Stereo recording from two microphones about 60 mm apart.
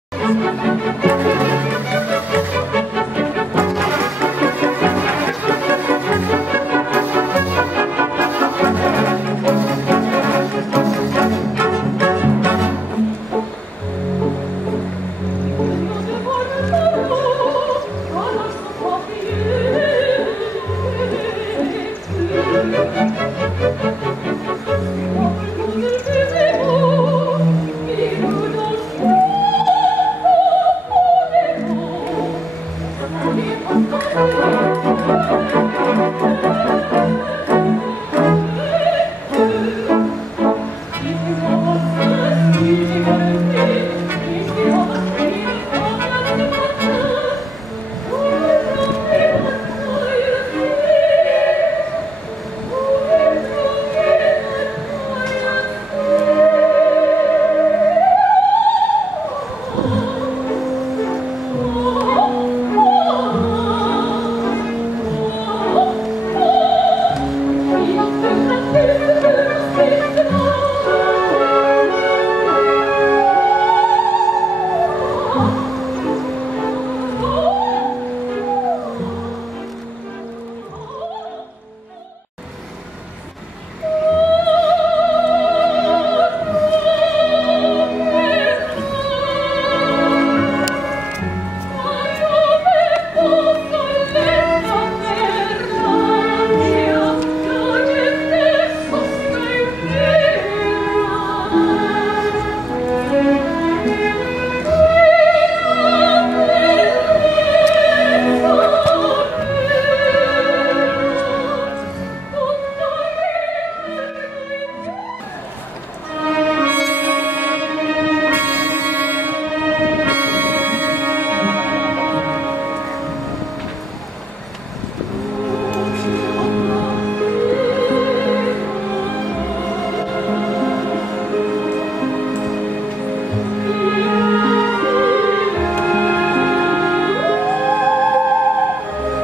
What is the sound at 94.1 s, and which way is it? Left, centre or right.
Music, centre.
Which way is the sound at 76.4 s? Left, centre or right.
Centre.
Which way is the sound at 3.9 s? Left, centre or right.
Right.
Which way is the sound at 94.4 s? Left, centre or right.
Centre.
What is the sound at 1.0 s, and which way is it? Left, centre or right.
Music, right.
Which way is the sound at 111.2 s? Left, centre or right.
Centre.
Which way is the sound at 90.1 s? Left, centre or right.
Centre.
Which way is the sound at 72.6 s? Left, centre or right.
Centre.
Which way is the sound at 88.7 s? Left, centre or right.
Centre.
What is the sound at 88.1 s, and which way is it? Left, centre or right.
Opera, left.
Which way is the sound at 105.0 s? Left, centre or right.
Centre.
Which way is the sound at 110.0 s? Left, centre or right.
Left.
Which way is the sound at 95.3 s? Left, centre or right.
Centre.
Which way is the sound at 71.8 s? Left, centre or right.
Centre.